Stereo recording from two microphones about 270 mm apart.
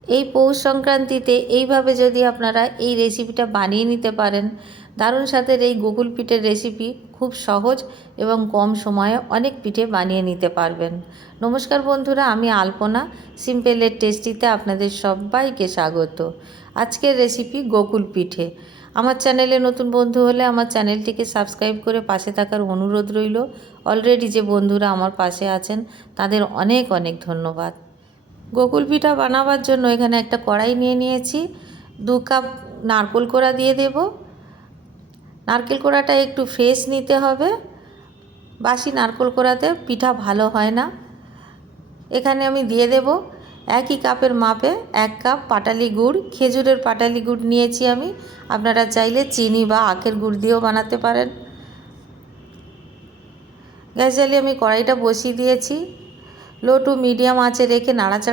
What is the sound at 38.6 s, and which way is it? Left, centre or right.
A woman's voice, centre.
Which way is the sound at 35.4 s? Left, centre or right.
Centre.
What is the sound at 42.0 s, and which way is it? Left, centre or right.
A woman's voice, centre.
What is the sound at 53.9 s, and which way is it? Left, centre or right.
A woman's voice, centre.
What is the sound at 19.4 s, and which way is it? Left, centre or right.
A woman's voice, centre.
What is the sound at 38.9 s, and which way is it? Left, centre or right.
A woman's voice, centre.